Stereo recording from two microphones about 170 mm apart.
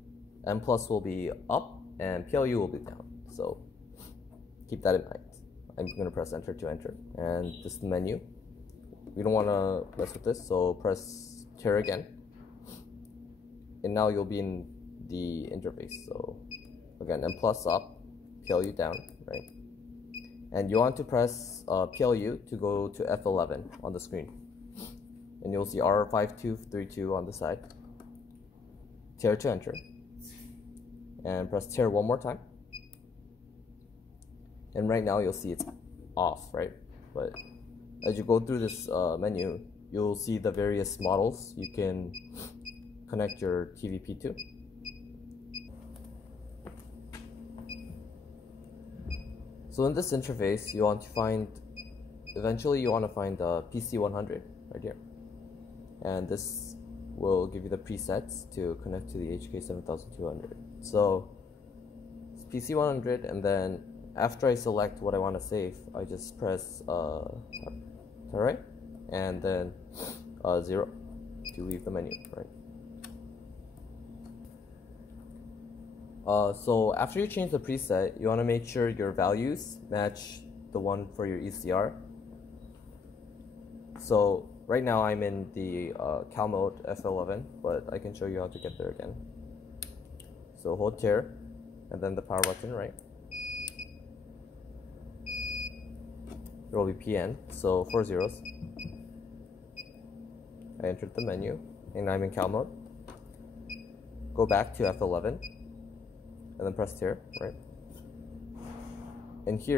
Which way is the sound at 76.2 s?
15° left (ahead or behind).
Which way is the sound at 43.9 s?
15° left (ahead or behind).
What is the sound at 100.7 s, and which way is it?
Speech, 10° left (ahead or behind).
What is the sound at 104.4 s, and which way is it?
Speech, 15° left (ahead or behind).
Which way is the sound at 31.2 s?
15° left (ahead or behind).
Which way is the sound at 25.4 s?
20° left (ahead or behind).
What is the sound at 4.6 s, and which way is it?
Speech, 20° left (ahead or behind).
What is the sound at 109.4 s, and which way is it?
Speech, 15° left (ahead or behind).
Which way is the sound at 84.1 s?
15° left (ahead or behind).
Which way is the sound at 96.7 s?
10° left (ahead or behind).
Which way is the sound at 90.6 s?
20° left (ahead or behind).